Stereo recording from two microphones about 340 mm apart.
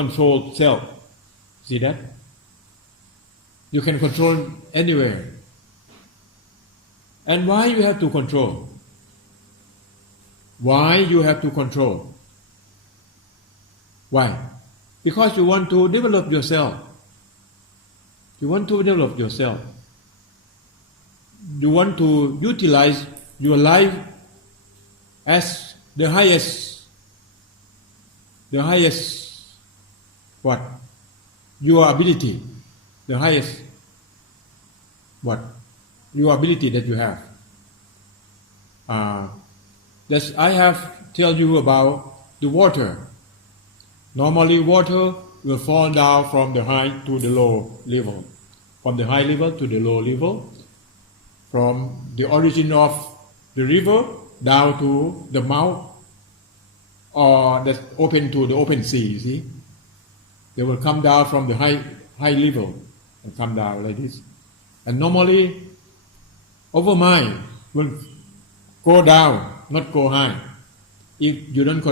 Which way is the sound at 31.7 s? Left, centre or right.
Centre.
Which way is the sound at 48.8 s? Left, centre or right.
Centre.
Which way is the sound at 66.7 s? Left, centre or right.
Centre.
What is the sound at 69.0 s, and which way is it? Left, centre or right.
A man's voice, centre.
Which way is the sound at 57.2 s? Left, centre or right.
Centre.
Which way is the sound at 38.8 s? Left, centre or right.
Centre.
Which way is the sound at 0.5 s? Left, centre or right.
Centre.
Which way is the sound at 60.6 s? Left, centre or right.
Centre.